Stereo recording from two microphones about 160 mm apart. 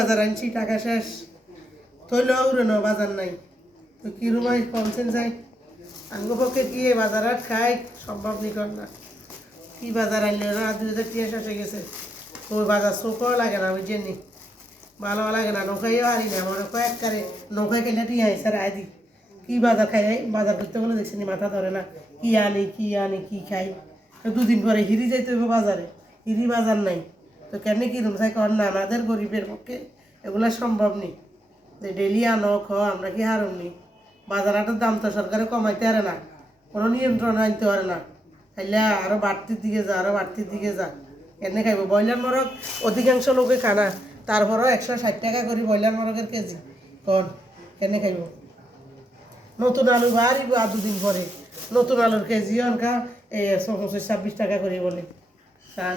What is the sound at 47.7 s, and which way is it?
Speech, 35° right (ahead or behind).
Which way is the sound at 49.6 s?
25° right (ahead or behind).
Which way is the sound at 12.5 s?
10° left (ahead or behind).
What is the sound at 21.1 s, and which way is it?
A woman's voice, 5° right (ahead or behind).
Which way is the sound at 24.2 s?
Centre (ahead or behind).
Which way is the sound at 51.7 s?
5° right (ahead or behind).